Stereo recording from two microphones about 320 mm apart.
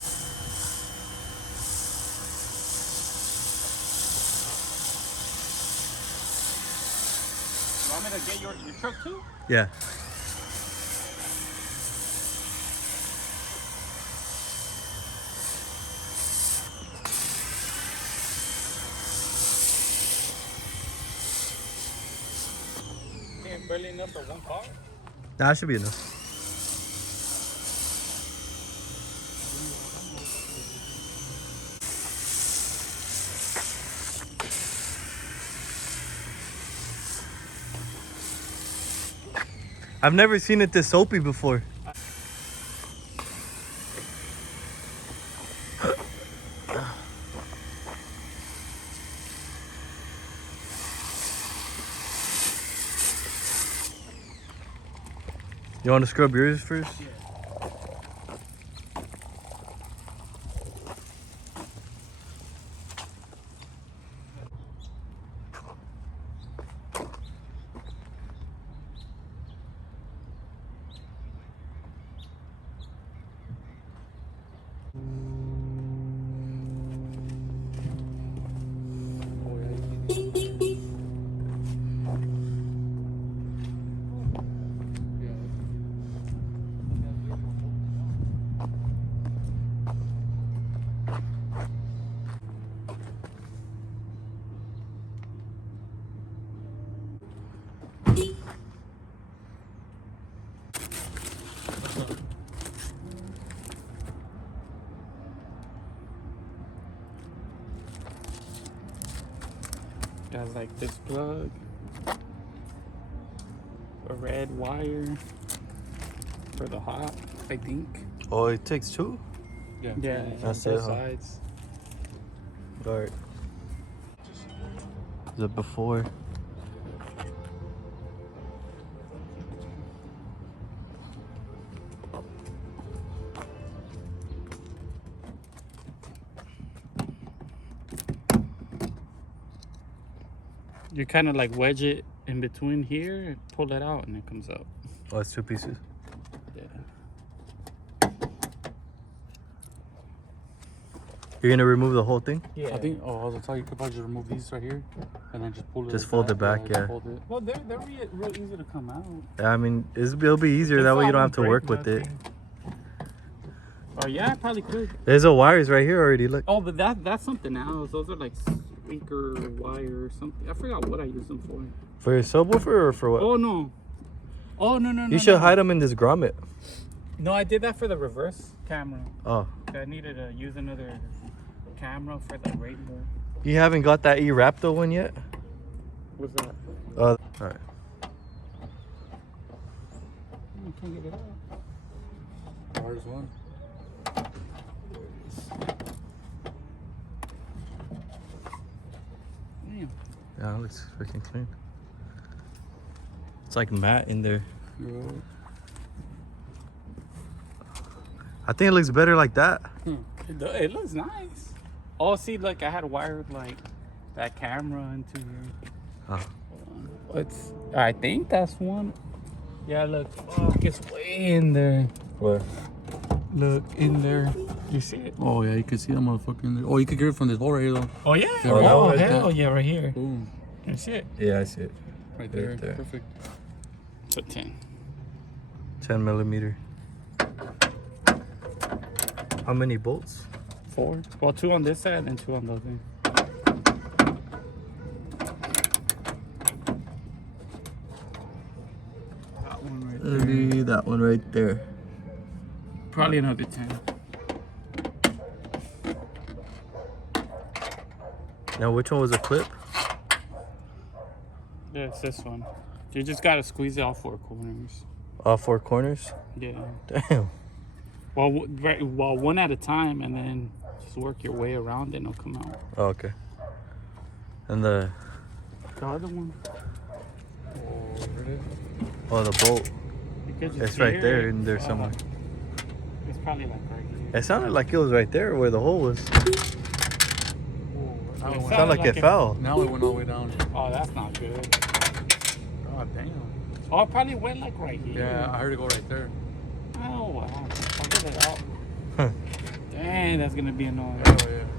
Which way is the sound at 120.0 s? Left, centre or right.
Centre.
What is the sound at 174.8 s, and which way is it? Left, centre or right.
Speech, centre.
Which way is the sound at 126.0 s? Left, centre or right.
Centre.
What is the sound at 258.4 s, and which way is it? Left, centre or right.
Mechanisms, centre.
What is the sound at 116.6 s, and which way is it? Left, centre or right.
Speech, centre.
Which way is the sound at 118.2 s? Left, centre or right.
Centre.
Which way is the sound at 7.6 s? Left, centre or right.
Centre.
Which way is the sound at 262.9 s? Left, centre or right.
Left.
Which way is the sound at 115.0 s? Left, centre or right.
Centre.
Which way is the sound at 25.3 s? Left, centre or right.
Centre.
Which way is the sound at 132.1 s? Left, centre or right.
Centre.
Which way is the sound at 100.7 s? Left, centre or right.
Centre.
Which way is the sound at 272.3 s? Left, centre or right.
Centre.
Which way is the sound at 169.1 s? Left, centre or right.
Centre.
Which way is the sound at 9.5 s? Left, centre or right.
Centre.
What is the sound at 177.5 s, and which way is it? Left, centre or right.
Speech, centre.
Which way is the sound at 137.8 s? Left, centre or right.
Centre.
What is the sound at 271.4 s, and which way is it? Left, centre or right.
Speech, centre.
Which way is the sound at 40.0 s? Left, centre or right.
Centre.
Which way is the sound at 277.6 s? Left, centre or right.
Left.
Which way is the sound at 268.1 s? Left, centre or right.
Left.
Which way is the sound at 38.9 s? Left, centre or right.
Centre.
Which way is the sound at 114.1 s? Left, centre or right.
Centre.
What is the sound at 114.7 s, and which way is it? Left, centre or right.
Speech, centre.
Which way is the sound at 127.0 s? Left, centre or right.
Centre.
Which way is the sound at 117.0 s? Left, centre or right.
Centre.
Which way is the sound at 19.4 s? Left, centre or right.
Centre.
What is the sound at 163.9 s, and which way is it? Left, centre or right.
Speech, centre.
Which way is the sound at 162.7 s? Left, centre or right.
Centre.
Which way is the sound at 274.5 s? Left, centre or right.
Centre.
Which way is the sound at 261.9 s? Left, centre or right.
Centre.